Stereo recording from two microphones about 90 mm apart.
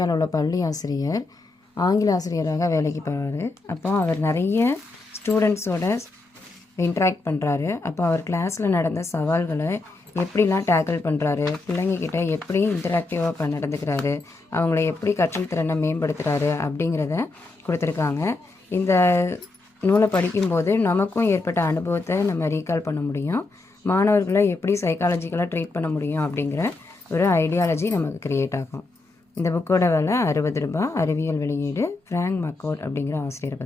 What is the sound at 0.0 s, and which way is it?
A woman's voice, 45° left (ahead or behind).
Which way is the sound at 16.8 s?
30° left (ahead or behind).